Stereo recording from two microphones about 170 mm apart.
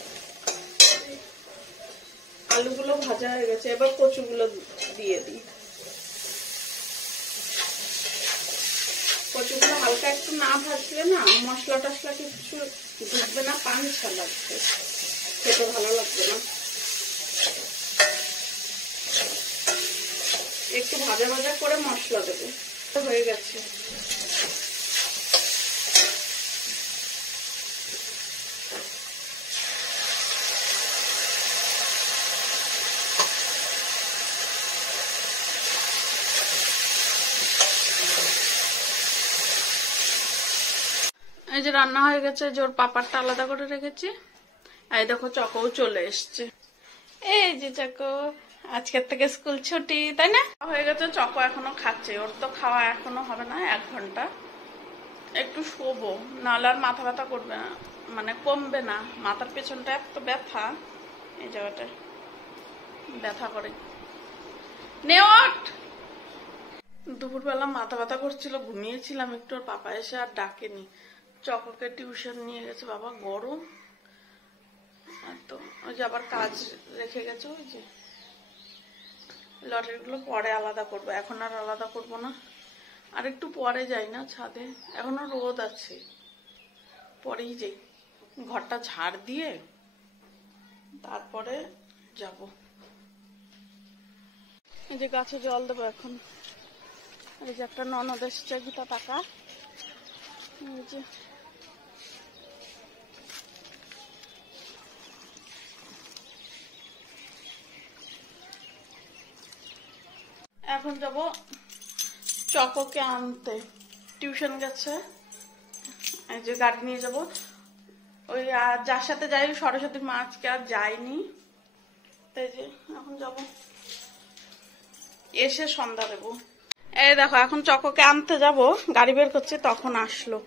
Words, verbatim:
আলুগুলো ভাজা হয়ে গেছে, এবার কচুগুলো দিয়ে দিই। কচুগুলো হালকা একটু না ভাজলে না মশলা টসলা কিছু ঢুকবে না, পাঞ্ছা লাগবে, খেতে ভালো লাগবে না। একটু ভাজা ভাজা করে মশলা দেবো। হয়ে গেছে, এই যে রান্না হয়ে গেছে, জোর পাপারটা আলাদা করে রেখেছি। এই দেখো চকও চলে এসছে। এই যে চকো, আজকের থেকে স্কুল ছুটি, তাই না? হয়ে গেছে, চকো এখনো খাচ্ছে। ওর তো খাওয়া এখনো হবে না, এক ঘন্টা একটু শোবো, নাহলে আর মাথা ব্যথা করবে না, মানে কমবে না। মাথার পেছনটা এত ব্যথা, এই জায়গাটা ব্যথা করে। নেওয়াট দুপুরবেলা মাথা ব্যথা করছিল, ঘুমিয়েছিলাম একটু, ওর পাপা এসে আর ডাকেনি। চকোকে টিউশন নিয়ে গেছে বাবা, গরম তো ওই যে আবার কাজ রেখে গেছে। ওই যে লটারিগুলো পরে আলাদা করবো, এখন আর আলাদা করবো না। আর একটু পরে যাই না ছাদে, এখনো রোদ আছে, পরেই যাই। ঘরটা ঝাড় দিয়ে তারপরে যাব। এই যে গাছে জল দেবো এখন। এই যে একটা ননদ এসছে, গীতা টাকা, এই যে এখন যাব চকোকে আনতে, টিউশন গেছে। এই যে গাড়ি নিয়ে যাব। ওই যার সাথে যাই সরস্বতীর মা আজকে আর যায়নি, তাই যে এখন যাব, এসে সন্ধ্যা দেবো। এই দেখো এখন চকোকে আনতে যাব, গাড়ি বের করছে, তখন আসলো।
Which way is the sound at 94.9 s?
35° left (ahead or behind).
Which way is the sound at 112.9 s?
20° right (ahead or behind).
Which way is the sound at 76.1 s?
15° left (ahead or behind).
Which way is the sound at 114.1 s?
Centre (ahead or behind).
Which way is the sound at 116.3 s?
Centre (ahead or behind).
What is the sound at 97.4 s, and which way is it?
Speech, 20° left (ahead or behind).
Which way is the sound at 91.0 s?
Centre (ahead or behind).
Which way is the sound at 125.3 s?
Centre (ahead or behind).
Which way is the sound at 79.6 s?
Centre (ahead or behind).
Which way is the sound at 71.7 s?
Centre (ahead or behind).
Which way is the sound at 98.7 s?
35° left (ahead or behind).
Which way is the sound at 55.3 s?
Centre (ahead or behind).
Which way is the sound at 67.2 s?
Centre (ahead or behind).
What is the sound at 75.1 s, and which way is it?
Speech, centre (ahead or behind).